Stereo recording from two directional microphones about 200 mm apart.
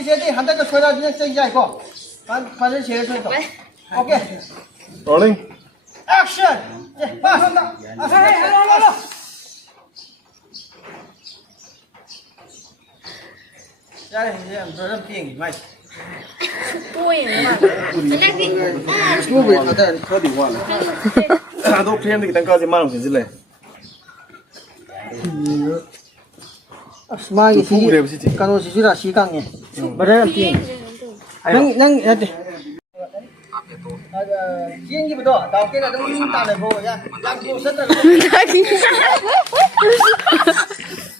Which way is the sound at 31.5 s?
30° right (ahead or behind).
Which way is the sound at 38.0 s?
Centre (ahead or behind).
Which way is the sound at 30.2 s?
45° right (ahead or behind).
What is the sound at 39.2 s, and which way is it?
Speech, 15° right (ahead or behind).